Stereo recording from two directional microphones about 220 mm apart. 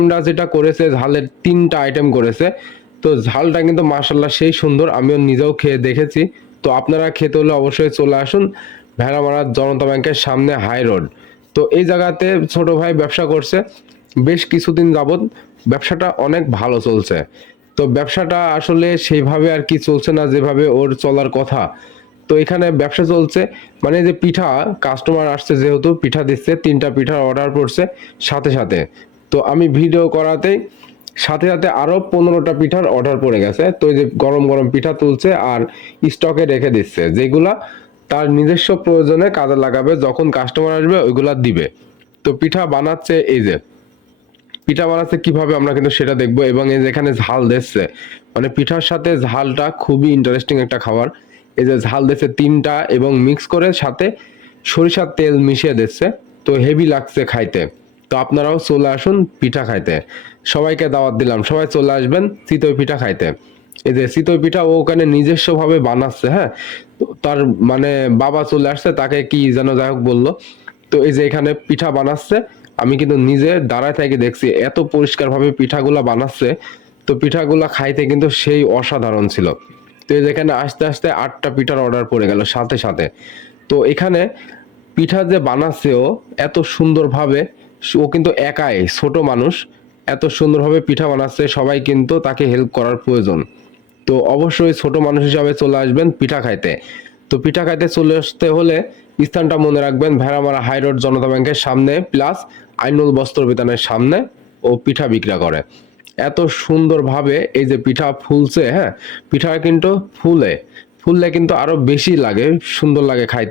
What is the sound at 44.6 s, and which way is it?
A man's voice, 45° left (ahead or behind).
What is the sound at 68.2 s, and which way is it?
Speech, 40° left (ahead or behind).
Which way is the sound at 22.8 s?
40° left (ahead or behind).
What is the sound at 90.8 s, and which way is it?
Speech, 40° left (ahead or behind).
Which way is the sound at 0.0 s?
40° left (ahead or behind).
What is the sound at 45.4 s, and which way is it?
A man's voice, 45° left (ahead or behind).